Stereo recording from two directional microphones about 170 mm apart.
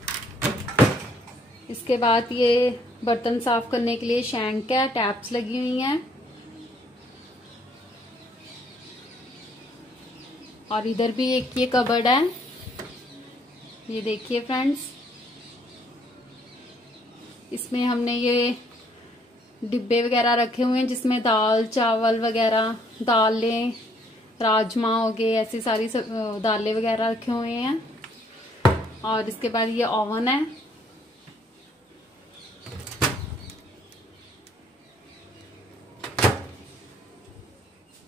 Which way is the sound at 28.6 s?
25° left (ahead or behind).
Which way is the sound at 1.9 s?
30° left (ahead or behind).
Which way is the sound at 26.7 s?
35° left (ahead or behind).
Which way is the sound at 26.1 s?
20° left (ahead or behind).